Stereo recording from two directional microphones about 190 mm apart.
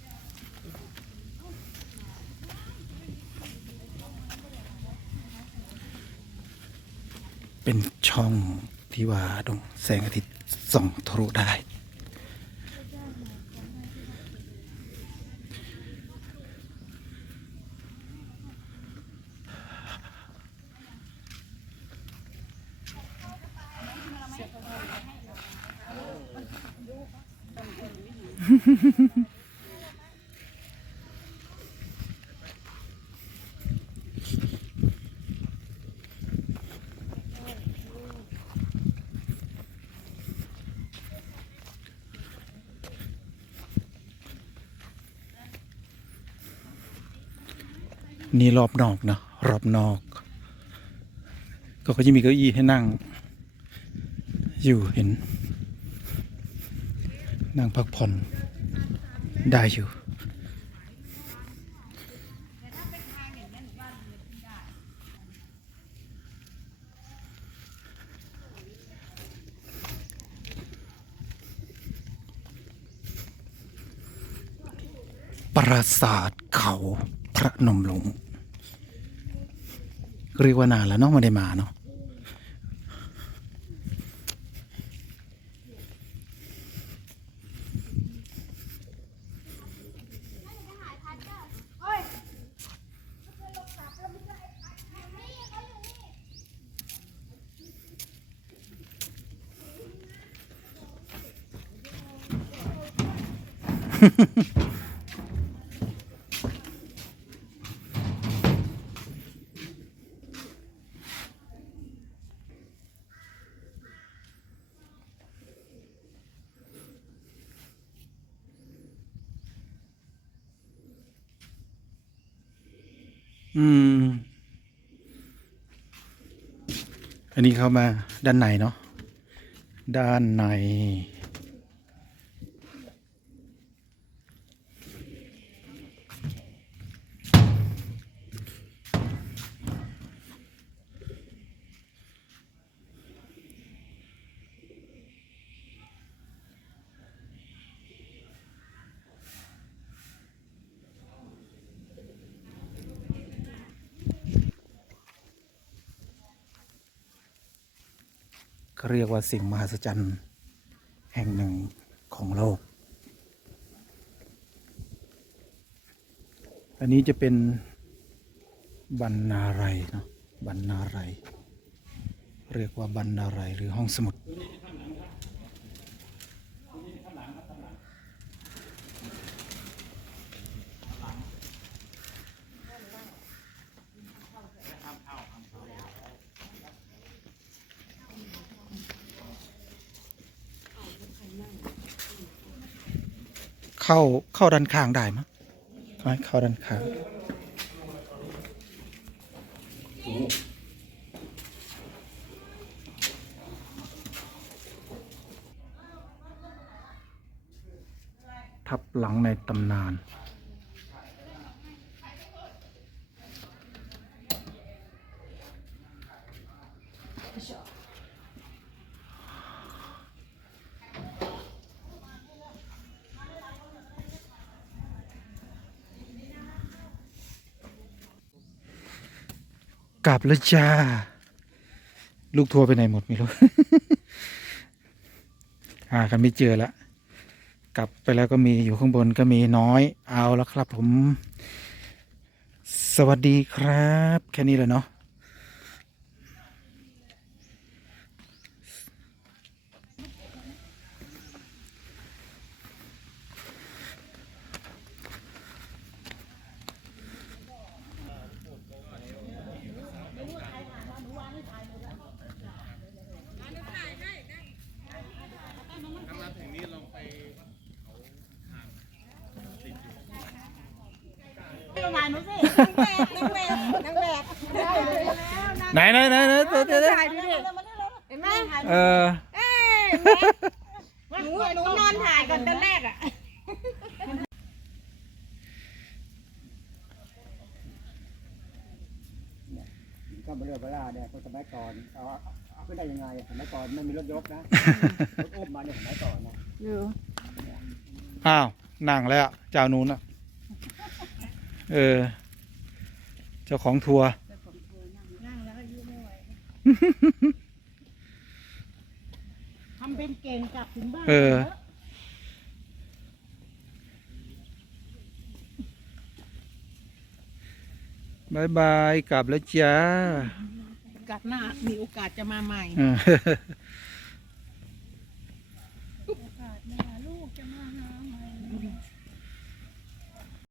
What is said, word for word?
เป็นช่องที่ว่าดวงแสงอาทิตย์ส่องทะลุได้นี่รอบนอกนะรอบนอกก็ก็จะมีเก้าอี้ให้นั่งอยู่เห็นนั่งพักผ่อนได้อยู่ปราสาทเขาพระนมหลวงเรียกว่านานแล้วเนาะไม่ได้มาเนาะอืมอันนี้เข้ามาด้านในเนาะด้านในเรียกว่าสิ่งมหัศจรรย์แห่งหนึ่งของโลก อันนี้จะเป็นบรรณารัยเนาะบรรณารัยเรียกว่าบรรณารัยหรือห้องสมุดเข้าเข้าด้านข้างได้มั้ยเข้าด้านข้างทับหลังในตำนานกลับแล้วจ้าลูกทัวร์ไปไหนหมดไม่รู้ หากันไม่เจอละกลับไปแล้วก็มีอยู่ข้างบนก็มีน้อยเอาแล้วครับผมสวัสดีครับแค่นี้แหละเนาะไหนไหนไหนไหนตัวเดียวเห็นไหมเออหนูหนูนอนถ่ายก่อนตอนแรกอ่ะก็มาเรือเวลาเนี่ยคนสมัยก่อนเอาเอาขึ้นได้ยังไงสมัยก่อนไม่มีรถยกนะรถอุ้มมาเนี่ยสมัยก่อนนะอ้าวนั่งแล้วเจ้านู้นอ่ะเออเจ้าของทัวร์นั่งแล้วก็ยืดไม่ไหวทำเป็นเก่งกลับถึงบ้านเออบายบายกลับแล้วจ้าโอกาสหน้ามีโอกาสจะมาใหม่โอกาสมาลูกจะมาหาใหม่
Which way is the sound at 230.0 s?
15° left (ahead or behind).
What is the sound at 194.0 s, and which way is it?
Speech, 5° left (ahead or behind).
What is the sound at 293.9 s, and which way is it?
Speech, 30° right (ahead or behind).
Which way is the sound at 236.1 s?
5° left (ahead or behind).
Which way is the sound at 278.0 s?
15° right (ahead or behind).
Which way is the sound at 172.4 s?
15° left (ahead or behind).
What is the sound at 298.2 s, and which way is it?
Speech, 20° left (ahead or behind).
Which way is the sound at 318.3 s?
10° left (ahead or behind).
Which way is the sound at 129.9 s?
15° left (ahead or behind).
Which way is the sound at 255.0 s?
Centre (ahead or behind).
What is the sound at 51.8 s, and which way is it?
Speech, 10° left (ahead or behind).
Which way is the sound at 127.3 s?
5° left (ahead or behind).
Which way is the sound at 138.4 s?
10° left (ahead or behind).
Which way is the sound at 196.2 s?
40° right (ahead or behind).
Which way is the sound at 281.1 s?
30° right (ahead or behind).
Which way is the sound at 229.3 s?
10° right (ahead or behind).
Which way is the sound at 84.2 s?
35° left (ahead or behind).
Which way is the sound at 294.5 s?
15° left (ahead or behind).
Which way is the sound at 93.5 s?
60° left (ahead or behind).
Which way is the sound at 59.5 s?
20° left (ahead or behind).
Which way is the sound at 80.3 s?
25° left (ahead or behind).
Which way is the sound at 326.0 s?
35° right (ahead or behind).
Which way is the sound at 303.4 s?
15° left (ahead or behind).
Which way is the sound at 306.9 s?
15° left (ahead or behind).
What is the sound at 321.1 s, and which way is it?
Speech, 10° right (ahead or behind).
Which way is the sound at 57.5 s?
35° left (ahead or behind).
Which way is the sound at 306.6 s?
15° left (ahead or behind).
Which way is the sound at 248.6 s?
5° left (ahead or behind).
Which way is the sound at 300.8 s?
20° left (ahead or behind).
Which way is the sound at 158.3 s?
5° left (ahead or behind).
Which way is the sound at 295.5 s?
25° right (ahead or behind).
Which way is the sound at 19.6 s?
Centre (ahead or behind).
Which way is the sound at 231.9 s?
15° left (ahead or behind).